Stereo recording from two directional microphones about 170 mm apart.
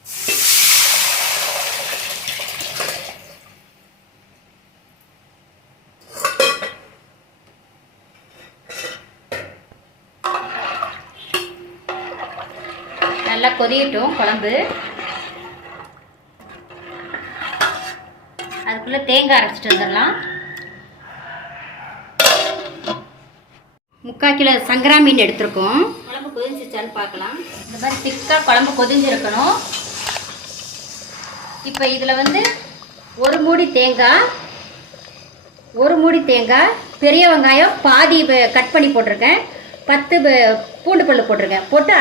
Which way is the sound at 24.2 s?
50° right (ahead or behind).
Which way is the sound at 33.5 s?
85° right.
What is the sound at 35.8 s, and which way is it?
A woman's voice, 75° right (ahead or behind).